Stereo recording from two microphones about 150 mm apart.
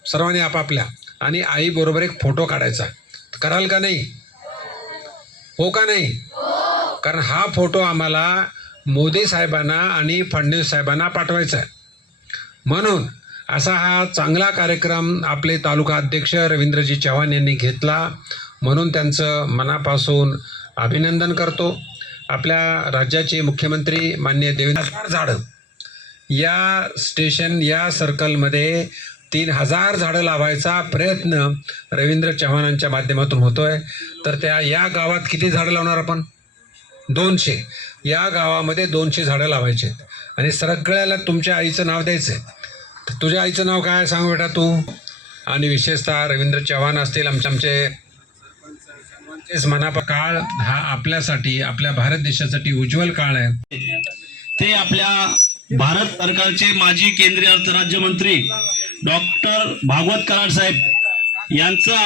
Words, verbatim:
सर्वांनी आपापल्या, आणि आईबरोबर एक फोटो काढायचा. कराल का नाही? हो का नाही? कारण हा फोटो आम्हाला मोदी साहेबांना आणि फडणवीस साहेबांना पाठवायचा आहे. म्हणून असा हा चांगला कार्यक्रम आपले तालुका अध्यक्ष रवींद्रजी चव्हाण यांनी घेतला, म्हणून त्यांचं मनापासून अभिनंदन करतो. आपल्या राज्याचे मुख्यमंत्री माननीय देवेंद्र झाडं या स्टेशन या सर्कलमध्ये तीन हजार झाडं लावायचा प्रयत्न रवींद्र चव्हाणांच्या माध्यमातून होतो आहे. तर त्या या गावात किती झाडं लावणार आपण? दोनशे. या गावामध्ये दोनशे झाडं लावायचे आहेत आणि सगळ्याला तुमच्या आईचं नाव द्यायचं आहे. तुझ्या आईचं नाव काय सांग बेटा तू? आणि विशेषतः रवींद्र चव्हाण असतील, आमचे आमचे मनापा काळ हा आपल्यासाठी, आपल्या भारत देशासाठी उज्ज्वल काळ आहे. ते आपल्या भारत सरकारचे माजी केंद्रीय अर्थ राज्यमंत्री डॉक्टर भागवत कराड साहेब यांचा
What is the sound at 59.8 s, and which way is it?
A man's voice, 55° right (ahead or behind).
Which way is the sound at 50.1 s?
20° right (ahead or behind).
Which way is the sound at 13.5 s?
35° right (ahead or behind).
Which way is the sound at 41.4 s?
45° right (ahead or behind).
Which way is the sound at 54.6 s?
80° right.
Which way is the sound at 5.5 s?
35° right (ahead or behind).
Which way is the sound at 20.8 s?
35° right (ahead or behind).